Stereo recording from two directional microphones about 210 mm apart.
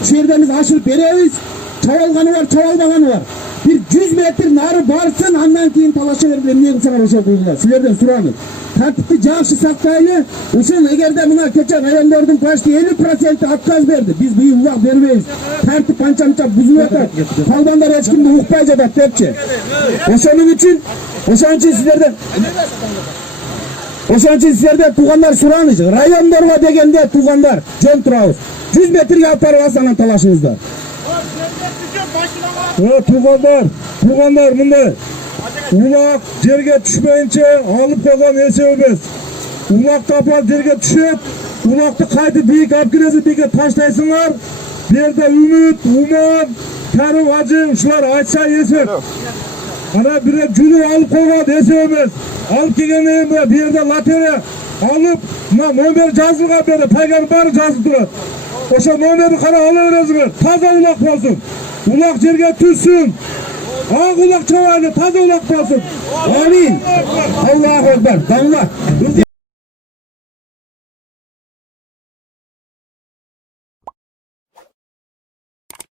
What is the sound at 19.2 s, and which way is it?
A man's voice, 55° left (ahead or behind).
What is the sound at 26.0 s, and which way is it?
A man's voice, 55° left (ahead or behind).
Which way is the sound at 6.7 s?
55° left (ahead or behind).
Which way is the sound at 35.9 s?
55° left (ahead or behind).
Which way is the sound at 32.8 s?
45° left (ahead or behind).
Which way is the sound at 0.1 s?
55° left (ahead or behind).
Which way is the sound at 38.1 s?
55° left (ahead or behind).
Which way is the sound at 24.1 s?
40° left (ahead or behind).